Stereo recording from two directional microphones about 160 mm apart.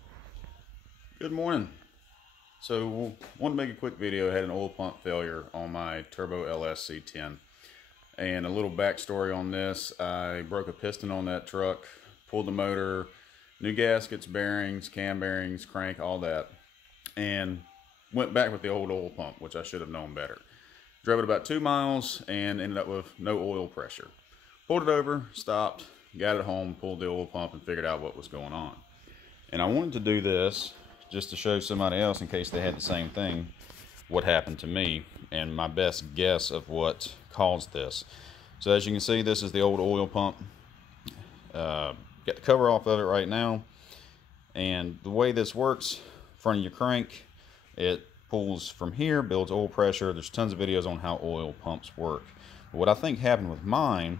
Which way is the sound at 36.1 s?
5° left (ahead or behind).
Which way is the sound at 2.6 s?
5° left (ahead or behind).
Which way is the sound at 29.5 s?
25° right (ahead or behind).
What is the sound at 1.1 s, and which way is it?
Speech, 5° left (ahead or behind).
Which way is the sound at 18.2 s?
10° left (ahead or behind).